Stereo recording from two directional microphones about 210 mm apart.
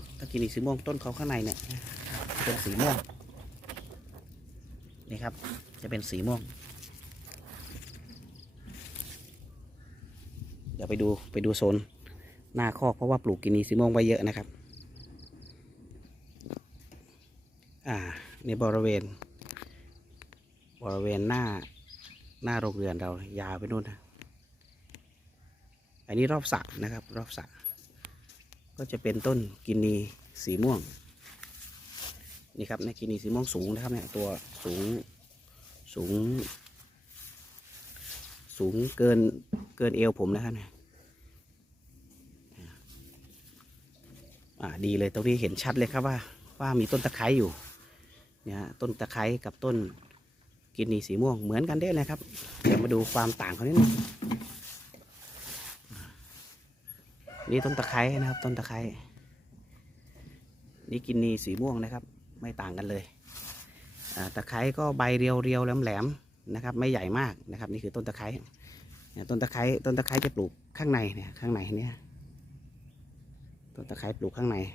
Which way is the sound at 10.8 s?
5° left (ahead or behind).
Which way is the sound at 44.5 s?
5° left (ahead or behind).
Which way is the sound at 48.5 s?
Centre (ahead or behind).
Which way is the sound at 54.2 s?
25° left (ahead or behind).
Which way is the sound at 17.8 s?
Centre (ahead or behind).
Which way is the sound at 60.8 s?
5° left (ahead or behind).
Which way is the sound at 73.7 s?
15° left (ahead or behind).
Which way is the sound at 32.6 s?
Centre (ahead or behind).